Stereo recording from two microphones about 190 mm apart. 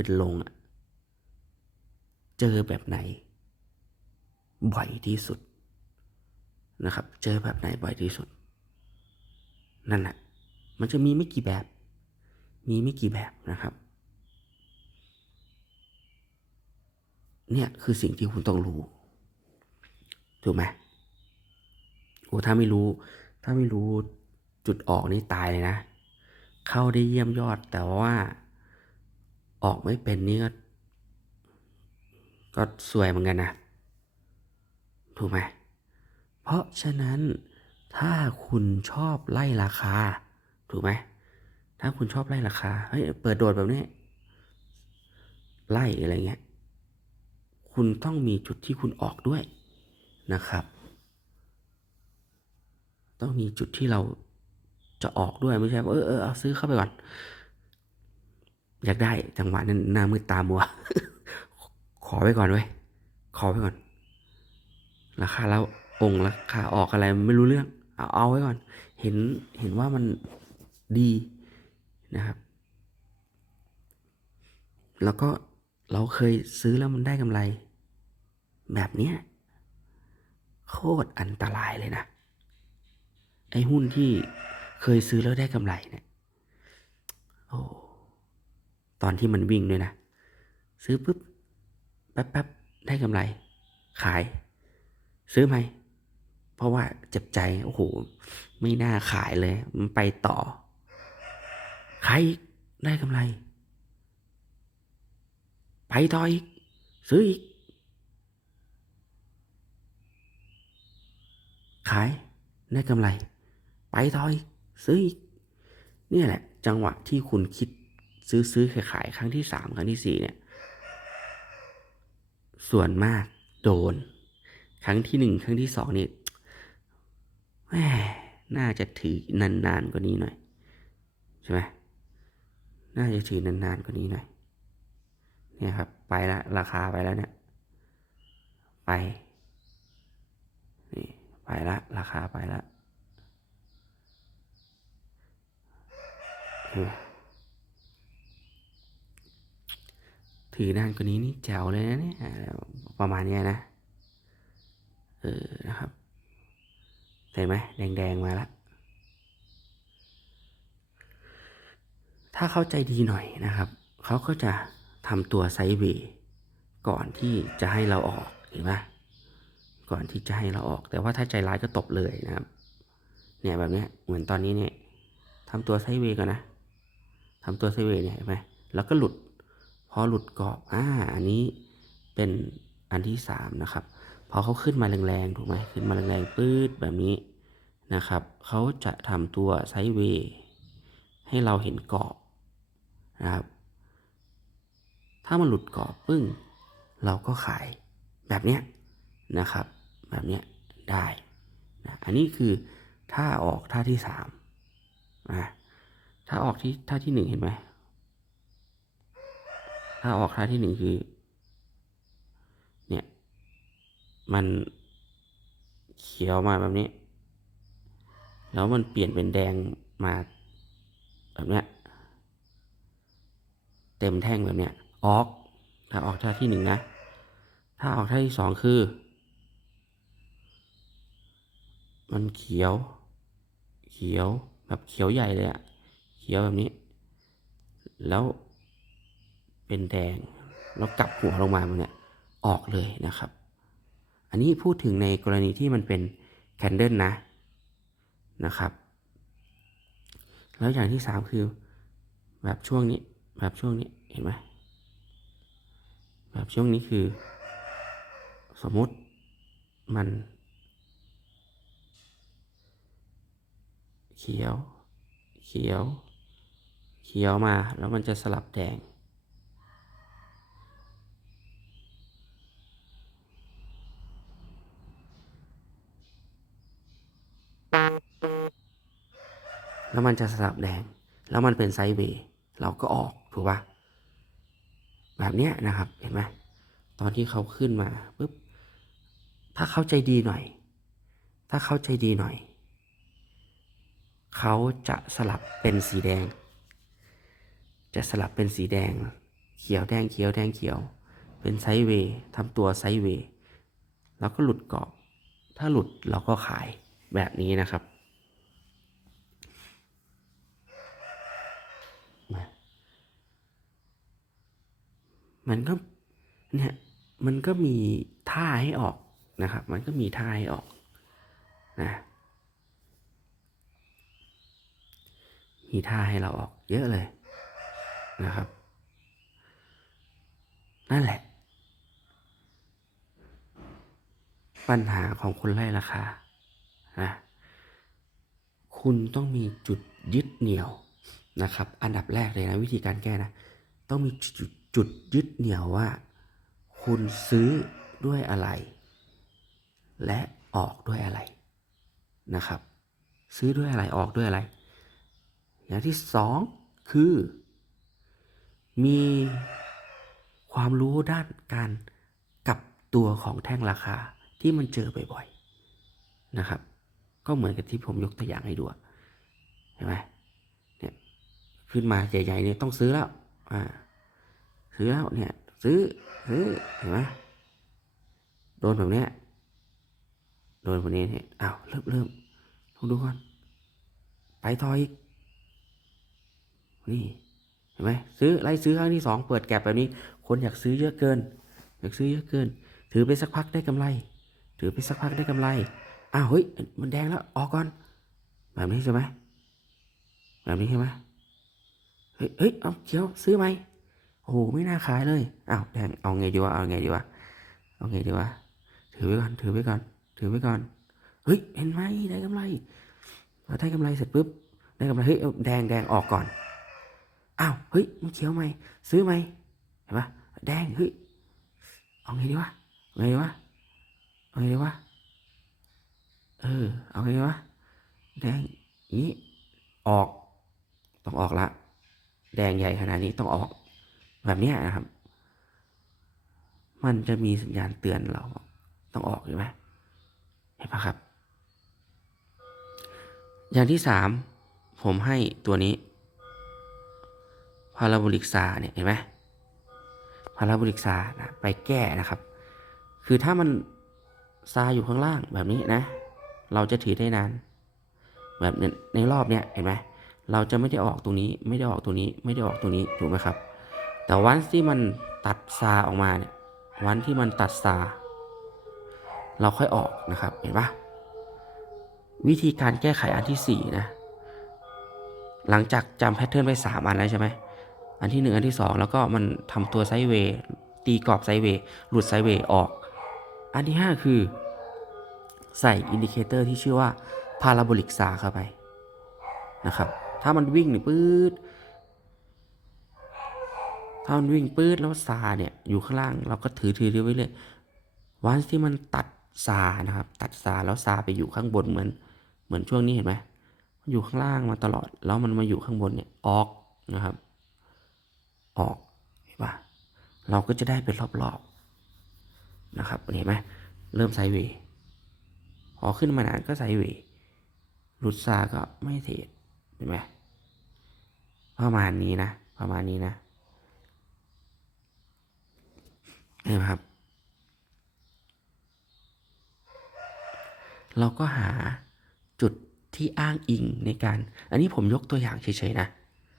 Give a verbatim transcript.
เป็นลงอ่ะเจอแบบไหนบ่อยที่สุดนะครับเจอแบบไหนบ่อยที่สุดนั่นแหละมันจะมีไม่กี่แบบมีไม่กี่แบบนะครับเนี่ยคือสิ่งที่คุณต้องรู้ถูกไหมโอ้ถ้าไม่รู้ถ้าไม่รู้จุดออกนี่ตายเลยนะเข้าได้เยี่ยมยอดแต่ว่าออกไม่เป็นนี่ก็ก็สวยเหมือนกันนะถูกไหมเพราะฉะนั้นถ้าคุณชอบไล่ราคาถูกไหมถ้าคุณชอบไล่ราคาเฮ้ยเปิดโดดแบบนี้ไล่อะไรเงี้ยคุณต้องมีจุดที่คุณออกด้วยนะครับต้องมีจุดที่เราจะออกด้วยไม่ใช่ว่าเออเออเอาซื้อเข้าไปก่อนอยากได้จังหวะนั้นหน้ามืดตามัว ขอไปก่อนเว้ยขอไปก่อนราคาแล้วองค์ราคาออกอะไรไม่รู้เรื่องเอาเอาไว้ก่อนเห็นเห็นว่ามันดีนะครับแล้วก็เราเคยซื้อแล้วมันได้กำไรแบบเนี้ยโคตรอันตรายเลยนะไอ้หุ้นที่เคยซื้อแล้วได้กำไรเนี่ยโอ้ตอนที่มันวิ่งด้วยนะซื้อปุ๊บแป๊บๆได้กำไรขายซื้อไหมเพราะว่าเจ็บใจโอ้โหไม่น่าขายเลยมันไปต่อขายอีกได้กำไรไปต่ออีกซื้ออีกขายได้กำไรไปต่ออีกซื้ออีกนี่แหละจังหวะที่คุณคิดซื้อซื้อขายขายครั้งที่สามครั้งที่สี่เนี่ยส่วนมากโดนครั้งที่หนึ่งครั้งที่สองนี่แหมน่าจะถือนานๆกว่านี้หน่อยใช่ไหมน่าจะถือนานๆกว่านี้หน่อยเนี่ยครับไปละราคาไปแล้วเนี่ยไปนี่ไปละราคาไปละถือนานกว่านี้นี่แจ๋วเลยนะเนี่ยประมาณนี้นะเออนะครับเห็นไหมแดงๆมาละถ้าเข้าใจดีหน่อยนะครับเขาก็จะทำตัวไซด์เวย์ก่อนที่จะให้เราออกเห็นไหมก่อนที่จะให้เราออกแต่ว่าถ้าใจร้ายก็ตบเลยนะครับเนี่ยแบบนี้เหมือนตอนนี้เนี่ยทำตัวไซด์เวย์ก่อนนะทำตัวไซด์เวย์เนี่ยเห็นไหมแล้วก็หลุดพอหลุดกรอบอ่าอันนี้เป็นอันที่สามนะครับพอเขาขึ้นมาแรงๆถูกไหมขึ้นมาแรงๆปื๊ดแบบนี้นะครับเขาจะทำตัวไซด์เวย์ให้เราเห็นกรอบนะครับถ้ามันหลุดกรอบปึ้งเราก็ขายแบบเนี้ยนะครับแบบเนี้ยได้นะอันนี้คือถ้าออกท่าที่สามนะถ้าออกที่ท่าที่หนึ่งเห็นไหมถ้าออกท่าที่หนึ่งคือเนี่ยมันเขียวมาแบบนี้แล้วมันเปลี่ยนเป็นแดงมาแบบเนี้ยเต็มแท่งแบบเนี้ยออกถ้าออกท่าที่หนึ่งนะถ้าออกท่าที่สองคือมันเขียวเขียวแบบเขียวใหญ่เลยอะเขียวแบบนี้แล้วเป็นแดงแล้วกลับหัวลงมามันเนี่ยออกเลยนะครับอันนี้พูดถึงในกรณีที่มันเป็นแคนเดิลนะนะครับแล้วอย่างที่สามคือแบบช่วงนี้แบบช่วงนี้เห็นไหมแบบช่วงนี้คือสมมุติมันเขียวเขียวเขียวมาแล้วมันจะสลับแดงแล้วมันจะสลับแดงแล้วมันเป็นไซด์เวย์เราก็ออกถูกป่ะ แบบนี้นะครับเห็นไหมตอนที่เขาขึ้นมาปุ๊บถ้าเขาใจดีหน่อยถ้าเขาใจดีหน่อยเขาจะสลับเป็นสีแดงจะสลับเป็นสีแดงเขียวแดงเขียวแดงเขียวเป็นไซด์เวย์ทำตัวไซด์เวย์แล้วก็หลุดกรอบถ้าหลุดเราก็ขายแบบนี้นะครับมันก็เนี่ยมันก็มีท่าให้ออกนะครับมันก็มีท่าให้ออกนะมีท่าให้เราออกเยอะเลยนะครับนั่นแหละปัญหาของคนไล่ราคานะคุณต้องมีจุดยึดเหนี่ยวนะครับอันดับแรกเลยนะวิธีการแก้นะต้องมีจุดจุดยึดเหนี่ยวว่าคุณซื้อด้วยอะไรและออกด้วยอะไรนะครับซื้อด้วยอะไรออกด้วยอะไรอย่างที่สองคือมีความรู้ด้านการกลับตัวของแท่งราคาที่มันเจอบ่อยๆนะครับก็เหมือนกับที่ผมยกตัวอย่างให้ดูเห็นไหมเนี่ยขึ้นมาใหญ่ๆเนี่ยต้องซื้อแล้วอ่าซื้อแล้วเนี่ยซื้อซื้อเห็นไหมโดนแบบนี้โดนแบบนี้เนี่ยอ้าวเริ่มเริ่มลองดูก่อนไปต่ออีกนี่เห็นไหมซื้อไล่ซื้อครั้งที่สองเปิดแก็บแบบนี้คนอยากซื้อเยอะเกินอยากซื้อเยอะเกินถือไปสักพักได้กำไรถือไปสักพักได้กำไรอ้าวเฮ้ยมันแดงแล้วออกก่อนแบบนี้ใช่ไหมแบบนี้ใช่ไหมเฮ้ยเฮ้ยเอาเขียวซื้อไหมโอ้โหไม่น่าขายเลยอ้าวแดงเอาไงดีวะเอาไงดีวะเอาไงดีวะถือไว้ก่อนถือไว้ก่อนถือไว้ก่อนเฮ้ยเห็นไหมได้กำไรพอได้กำไรเสร็จปุ๊บได้กำไรเฮ้ยแดงแดงออกก่อนอ้าวเฮ้ยมันเขียวไหมซื้อไหมเห็นปะแดงเฮ้ยเอาไงดีวะเอาไงดีวะเอาไงดีวะเออเอาไงดีวะแดงนี้ออกต้องออกละแดงใหญ่ขนาดนี้ต้องออกแบบนี้นะครับมันจะมีสัญญาณเตือนเราต้องออกใช่ไหมเห็นปะครับอย่างที่สามผมให้ตัวนี้พาราโบลิกซาเนี่ยเห็นไหมพาราโบลิกซานะไปแก้นะครับคือถ้ามันซาอยู่ข้างล่างแบบนี้นะเราจะถือได้นานแบบในรอบเนี้ยเห็นไหมเราจะไม่ได้ออกตรงนี้ไม่ได้ออกตรงนี้ไม่ได้ออกตรงนี้ถูกไหมครับแต่วันที่มันตัดซาออกมาเนี่ยวันที่มันตัดซาเราค่อยออกนะครับเห็นปะวิธีการแก้ไขอันที่สี่นะหลังจากจำแพทเทิร์นไปสามอันแล้วใช่ไหมอันที่หนึ่งอันที่สองแล้วก็มันทำตัวไซด์เวย์ตีกรอบไซด์เวย์หลุดไซด์เวย์ออกอันที่ห้าคือใส่อินดิเคเตอร์ที่ชื่อว่าพาราโบลิกซาเข้าไปนะครับถ้ามันวิ่งเนี่ยปื๊ดถ้ามันวิ่งปื๊ดแล้วซาเนี่ยอยู่ข้างล่างเราก็ถือถือไว้เลยวันที่มันตัดซานะครับตัดซาแล้วซาไปอยู่ข้างบนเหมือนเหมือนช่วงนี้เห็นไหมมันอยู่ข้างล่างมาตลอดแล้วมันมาอยู่ข้างบนเนี่ยออกนะครับออกเห็นปะเราก็จะได้เป็นรอบๆนะครับเห็นไหมเริ่มไซด์เวย์พอขึ้นมานานก็ไซด์เวย์หลุดซาก็ไม่เทรดเห็นไหมประมาณนี้นะประมาณนี้นะเห็นไหมครับเราก็หาจุดที่อ้างอิงในการอันนี้ผมยกตัวอย่างเฉยๆนะ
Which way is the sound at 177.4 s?
10° right (ahead or behind).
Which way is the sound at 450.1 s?
10° right (ahead or behind).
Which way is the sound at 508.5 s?
15° right (ahead or behind).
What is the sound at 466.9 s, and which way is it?
Speech, 25° right (ahead or behind).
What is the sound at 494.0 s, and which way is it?
Speech, 15° right (ahead or behind).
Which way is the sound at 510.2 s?
10° right (ahead or behind).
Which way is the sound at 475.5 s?
5° right (ahead or behind).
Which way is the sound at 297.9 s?
10° right (ahead or behind).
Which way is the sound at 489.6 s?
15° right (ahead or behind).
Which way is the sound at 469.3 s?
20° right (ahead or behind).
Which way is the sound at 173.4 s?
10° right (ahead or behind).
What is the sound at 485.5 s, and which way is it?
Speech, 10° right (ahead or behind).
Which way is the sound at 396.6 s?
20° right (ahead or behind).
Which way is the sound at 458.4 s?
25° right (ahead or behind).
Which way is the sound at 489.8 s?
15° right (ahead or behind).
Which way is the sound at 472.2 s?
5° right (ahead or behind).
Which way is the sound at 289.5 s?
10° right (ahead or behind).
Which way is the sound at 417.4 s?
15° right (ahead or behind).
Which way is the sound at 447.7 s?
5° right (ahead or behind).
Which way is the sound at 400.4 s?
15° right (ahead or behind).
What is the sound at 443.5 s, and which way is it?
Speech, 5° right (ahead or behind).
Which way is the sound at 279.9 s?
15° right (ahead or behind).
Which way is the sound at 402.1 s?
15° right (ahead or behind).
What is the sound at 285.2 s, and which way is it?
Speech, 15° right (ahead or behind).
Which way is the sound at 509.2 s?
15° right (ahead or behind).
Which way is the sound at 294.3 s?
10° right (ahead or behind).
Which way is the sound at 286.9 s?
25° right (ahead or behind).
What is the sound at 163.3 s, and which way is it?
Speech, 10° right (ahead or behind).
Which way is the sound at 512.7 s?
15° right (ahead or behind).